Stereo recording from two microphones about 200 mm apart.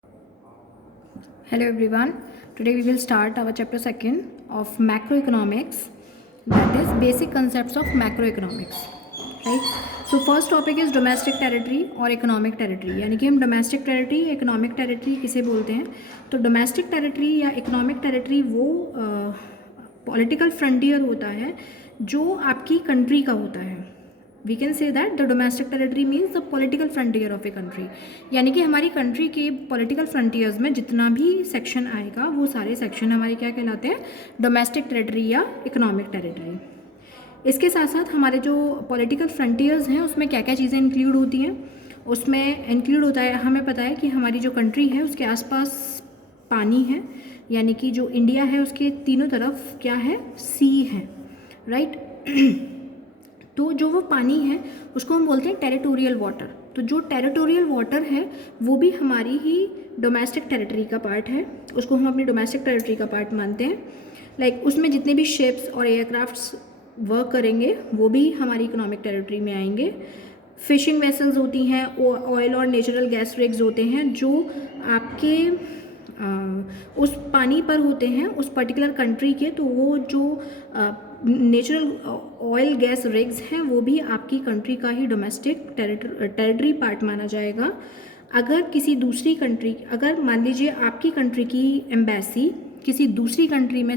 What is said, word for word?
Hello everyone. Today we will start our chapter second of macroeconomics, that is basic concepts of macroeconomics, right? So first topic is domestic territory और economic territory. यानी कि हम domestic territory, economic territory किसे बोलते हैं? तो domestic territory या economic territory वो political frontier होता है जो आपकी country का होता है. We can say that the domestic territory means the political frontier of a country. यानी कि हमारी कंट्री के political frontiers में जितना भी सेक्शन आएगा वो सारे सेक्शन हमारे क्या कहलाते हैं? डोमेस्टिक टेरिटरी या इकोनॉमिक टेरिटरी. इसके साथ साथ हमारे जो पॉलिटिकल फ्रंटियर्स हैं उसमें क्या क्या चीज़ें इंक्लूड होती हैं? उसमें इंक्लूड होता है, हमें पता है कि हमारी जो कंट्री है उसके आसपास पानी है, यानी कि जो इंडिया है उसके तीनों तरफ क्या है? सी है, राइट. तो जो वो पानी है उसको हम बोलते हैं टेरिटोरियल वाटर. तो जो टेरिटोरियल वाटर है वो भी हमारी ही डोमेस्टिक टेरिटरी का पार्ट है, उसको हम अपनी डोमेस्टिक टेरिटरी का पार्ट मानते हैं. लाइक like, उसमें जितने भी शिप्स और एयरक्राफ्ट्स वर्क करेंगे वो भी हमारी इकोनॉमिक टेरिटरी में आएंगे. फिशिंग वेसल्स होती हैं, ऑयल और नेचुरल गैस रिग्स होते हैं जो आपके आ, उस पानी पर होते हैं उस पर्टिकुलर कंट्री के. तो वो जो नेचुरल ऑयल गैस रिग्स हैं वो भी आपकी कंट्री का ही डोमेस्टिक टेरिटरी पार्ट माना जाएगा. अगर किसी दूसरी कंट्री, अगर मान लीजिए आपकी कंट्री की एम्बेसी किसी दूसरी कंट्री में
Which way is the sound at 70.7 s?
45° left (ahead or behind).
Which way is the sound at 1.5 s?
55° left (ahead or behind).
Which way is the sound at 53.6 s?
45° left (ahead or behind).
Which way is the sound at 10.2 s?
45° left (ahead or behind).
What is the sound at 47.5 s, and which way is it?
A woman's voice, 50° left (ahead or behind).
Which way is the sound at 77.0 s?
50° left (ahead or behind).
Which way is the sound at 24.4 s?
50° left (ahead or behind).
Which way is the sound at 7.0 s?
50° left (ahead or behind).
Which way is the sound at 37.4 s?
50° left (ahead or behind).